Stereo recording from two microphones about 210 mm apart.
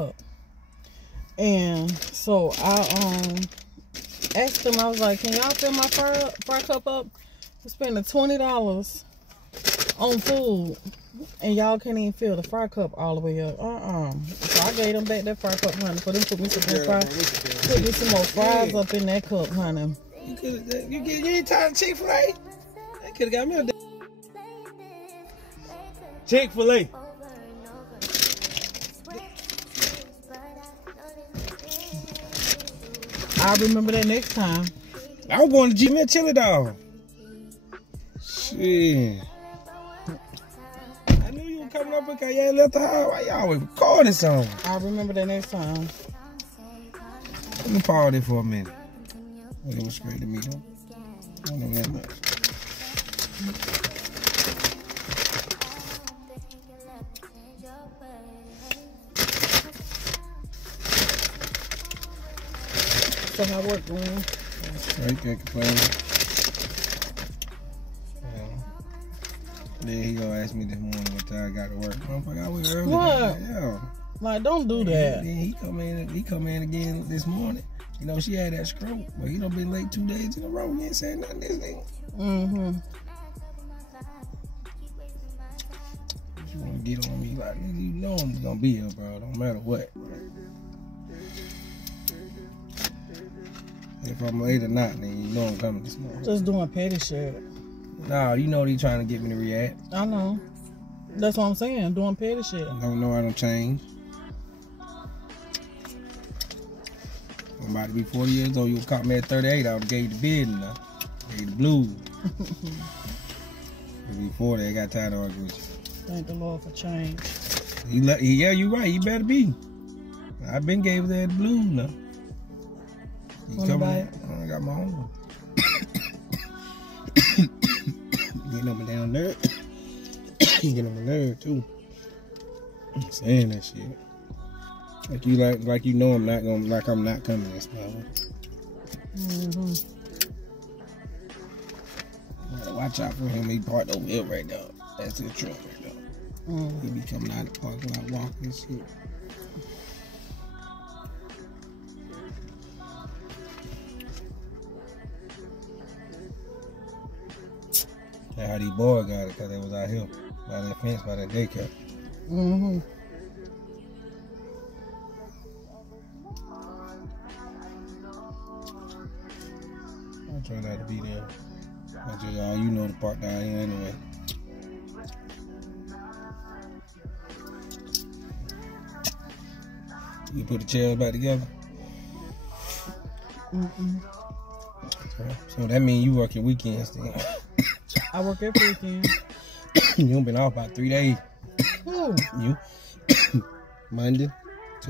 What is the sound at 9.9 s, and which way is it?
Speech, 20° right (ahead or behind).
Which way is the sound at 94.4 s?
15° left (ahead or behind).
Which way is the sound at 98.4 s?
10° left (ahead or behind).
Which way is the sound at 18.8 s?
15° right (ahead or behind).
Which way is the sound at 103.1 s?
15° left (ahead or behind).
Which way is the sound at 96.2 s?
20° right (ahead or behind).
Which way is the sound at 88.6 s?
10° left (ahead or behind).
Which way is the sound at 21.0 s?
45° left (ahead or behind).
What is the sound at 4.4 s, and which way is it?
Speech, 20° right (ahead or behind).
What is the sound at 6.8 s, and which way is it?
Speech, 20° right (ahead or behind).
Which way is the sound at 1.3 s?
15° right (ahead or behind).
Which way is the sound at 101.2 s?
20° right (ahead or behind).